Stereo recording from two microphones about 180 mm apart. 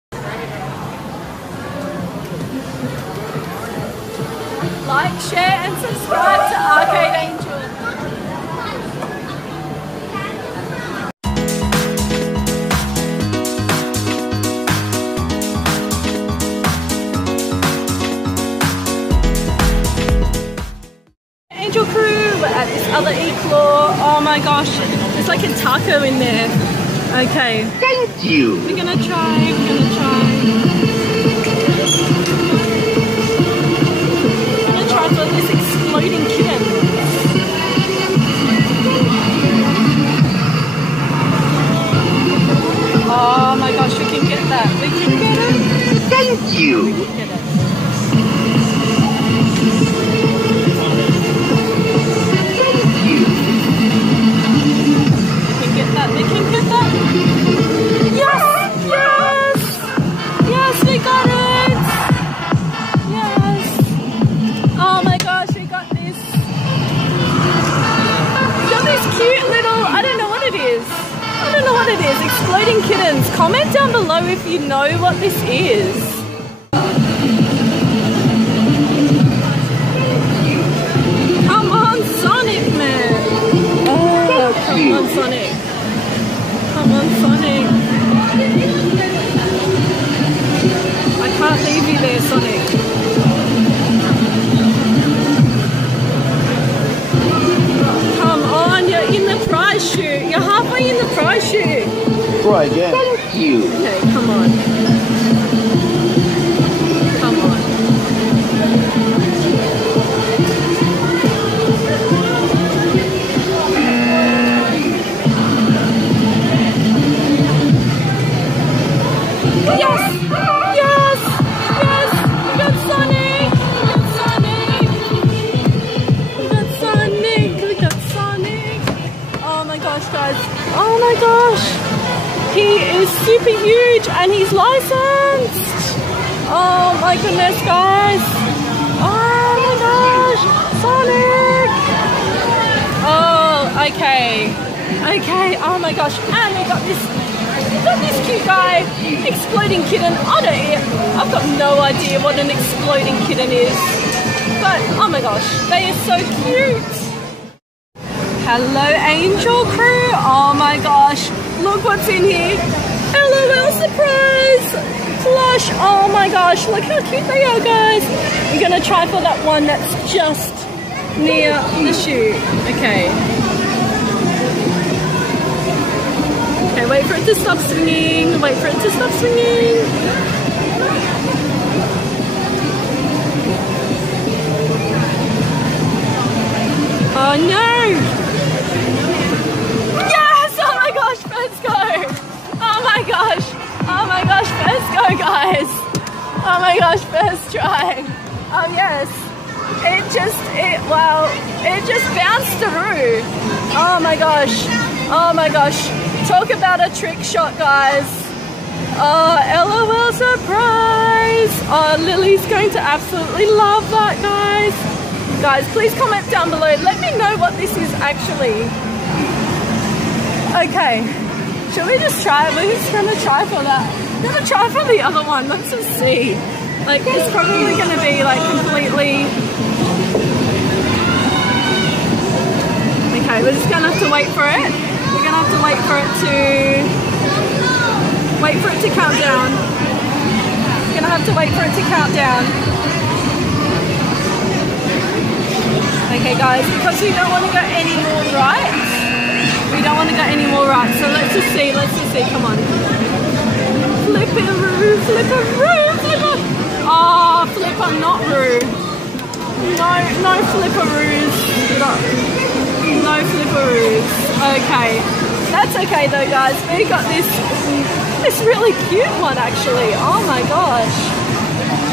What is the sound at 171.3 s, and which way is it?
Speech, 5° left (ahead or behind).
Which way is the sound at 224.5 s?
10° left (ahead or behind).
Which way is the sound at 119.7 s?
Centre (ahead or behind).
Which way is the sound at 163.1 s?
5° right (ahead or behind).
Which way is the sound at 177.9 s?
Centre (ahead or behind).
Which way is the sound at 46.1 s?
5° right (ahead or behind).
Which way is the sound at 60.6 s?
Centre (ahead or behind).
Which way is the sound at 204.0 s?
10° left (ahead or behind).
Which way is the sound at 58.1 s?
5° left (ahead or behind).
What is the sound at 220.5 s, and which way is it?
Speech, 15° left (ahead or behind).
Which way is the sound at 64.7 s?
5° left (ahead or behind).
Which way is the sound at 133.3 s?
Centre (ahead or behind).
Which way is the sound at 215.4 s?
5° left (ahead or behind).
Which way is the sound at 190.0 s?
5° left (ahead or behind).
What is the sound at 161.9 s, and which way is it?
Speech, centre (ahead or behind).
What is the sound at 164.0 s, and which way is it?
Speech, 5° right (ahead or behind).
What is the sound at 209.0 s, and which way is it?
Speech, centre (ahead or behind).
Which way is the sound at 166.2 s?
5° right (ahead or behind).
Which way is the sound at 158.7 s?
Centre (ahead or behind).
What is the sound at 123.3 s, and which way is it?
Music, 30° left (ahead or behind).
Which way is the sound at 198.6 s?
15° left (ahead or behind).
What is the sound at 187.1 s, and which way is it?
Boat, 5° left (ahead or behind).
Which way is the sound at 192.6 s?
Centre (ahead or behind).